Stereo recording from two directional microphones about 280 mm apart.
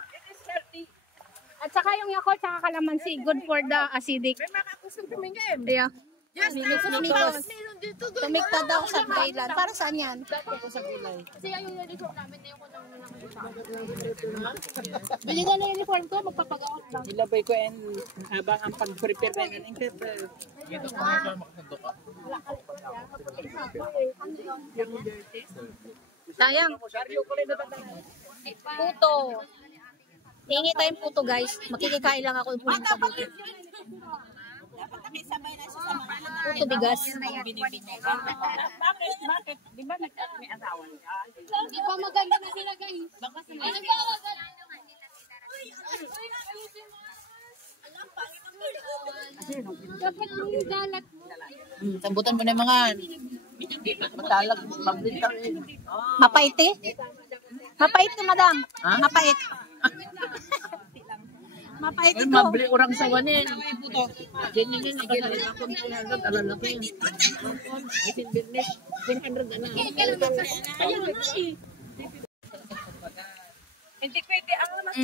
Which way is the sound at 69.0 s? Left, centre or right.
Right.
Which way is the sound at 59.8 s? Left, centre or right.
Centre.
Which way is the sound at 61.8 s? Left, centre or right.
Centre.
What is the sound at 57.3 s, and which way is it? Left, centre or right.
Speech, centre.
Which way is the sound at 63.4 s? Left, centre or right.
Right.